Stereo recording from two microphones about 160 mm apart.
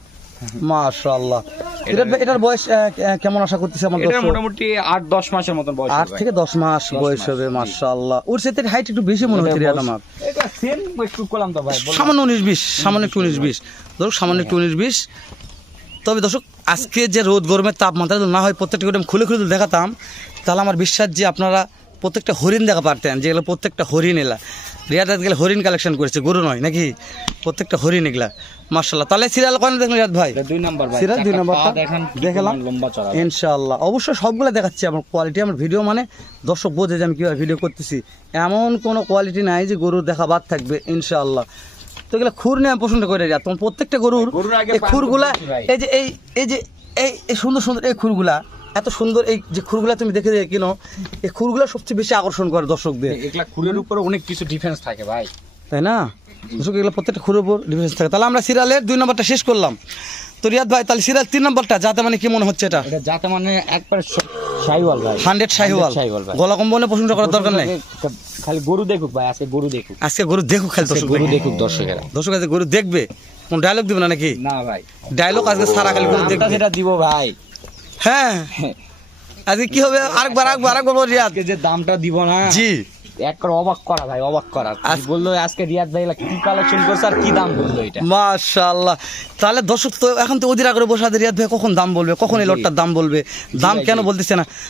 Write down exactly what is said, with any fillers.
মাশাআল্লাহ। এটার বয়স কেমন আশা করতেছে আমাদের? এটা মোটামুটি আট দশ মাসের মতন বয়স, আট থেকে দশ মাস বয়স হবে। মাশাআল্লাহ। ওর সাথে হাইট একটু বেশি মনে হচ্ছে রিয়াদ আমার। এটা সেম একটু করলাম তো ভাই, সামান্য উনিশ বিশ, সামান্য একটু উনিশ বিশ দর্শক, সামান্য একটু উনিশ বিশ। তবে দর্শক আজকে যে রোদ গরমের তাপমাত্রা না হয় প্রত্যেকটা করে খুলে খুলে দেখাতাম, তাহলে আমার বিশ্বাস যে আপনারা প্রত্যেকটা হরিণ দেখা পারতেন, যেগুলো প্রত্যেকটা হরিণ এলা রিয়াদ গেলে হরিণ কালেকশন করেছে, গরু নয় নাকি, প্রত্যেকটা হরিণ এগুলা। মাশাআল্লাহ। তাহলে সিরিয়াল কোন দেখলেন রিয়াদ ভাই? দুই নাম্বার ভাই, সিরিয়াল দুই নাম্বারটা দেখালাম লম্বা চড়া ইনশাআল্লাহ। অবশ্যই সবগুলো দেখাচ্ছি। আমার কোয়ালিটি, আমার ভিডিও মানে দর্শক বোঝে যে আমি কীভাবে ভিডিও করতেছি, এমন কোনো কোয়ালিটি নাই যে গরুর দেখা বাদ থাকবে ইনশাআল্লাহ। তো এগুলো খুর নিয়ে আমি পছন্দ করে যাই। তোমার প্রত্যেকটা গরুর এই খুরগুলা, এই যে এই এই যে এই সুন্দর সুন্দর এই খুরগুলা, এত সুন্দর এই যে খুরগুলা তুমি দেখে দেখে কিনো, এই খুরগুলা সবচেয়ে বেশি আকর্ষণ করে দর্শকদের। এগুলা খুরের উপরে অনেক কিছু ডিফারেন্স থাকে ভাই, তাই না দর্শক? এগুলো প্রত্যেকটা খুরের উপর ডিফারেন্স থাকে। তাহলে আমরা সিরিয়ালের দুই নম্বরটা শেষ করলাম। তো রিয়াদ ভাই তাহলে সিরিয়াল তিন নম্বরটা যাতে মানে কি মনে হচ্ছে? এটা যাতে মানে একবারে শাহিওয়াল ভাই, হান্ড্রেড শাহিওয়াল। গলা কম্বনে প্রশংসা করার দরকার নাই, খালি গরু দেখুক ভাই। আজকে গরু দেখুক, আজকে গরু দেখুক, খালি দর্শক গরু দেখুক। দর্শকেরা দর্শক আজকে গরু দেখবে, কোন ডায়লগ দিবে না নাকি? না ভাই, ডায়লগ আজকে সারা খালি গরু দেখবে, যেটা দিব ভাই। হ্যাঁ আজকে কি হবে? আরেকবার আরেকবার আরেকবার রিয়াদ যে দামটা দিব না, জি একবার অবাক করা ভাই, অবাক করা। বললো আজকে রিয়াদ ভাই কি কালেকশন করছে আর কি দাম বললো এটা। মাশাআল্লাহ। তাহলে দর্শক তো এখন তো অধীরা করে বসে আছে, রিয়াদ ভাই কখন দাম বলবে, কখন এই লটটার দাম বলবে, দাম কেন বলতেছে না।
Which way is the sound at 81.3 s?
60° right (ahead or behind).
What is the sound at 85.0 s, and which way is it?
Speech, 30° left (ahead or behind).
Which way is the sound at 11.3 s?
20° right (ahead or behind).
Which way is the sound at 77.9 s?
Centre (ahead or behind).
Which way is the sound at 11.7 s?
5° right (ahead or behind).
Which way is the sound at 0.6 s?
10° right (ahead or behind).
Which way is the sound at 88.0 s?
10° left (ahead or behind).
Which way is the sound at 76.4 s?
30° right (ahead or behind).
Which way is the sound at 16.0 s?
Centre (ahead or behind).